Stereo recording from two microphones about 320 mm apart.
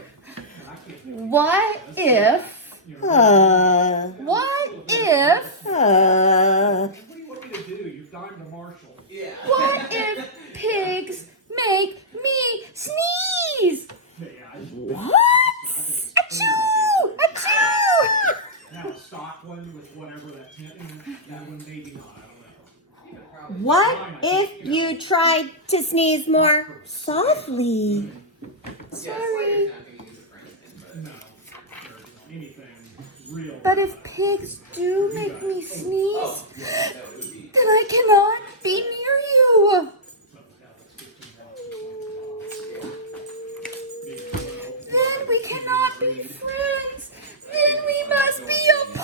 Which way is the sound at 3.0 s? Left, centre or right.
Left.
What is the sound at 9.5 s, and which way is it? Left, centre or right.
Speech, centre.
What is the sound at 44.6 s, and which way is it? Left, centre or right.
Child singing, centre.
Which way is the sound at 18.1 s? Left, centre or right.
Left.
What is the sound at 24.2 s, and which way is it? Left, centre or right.
A child's voice, centre.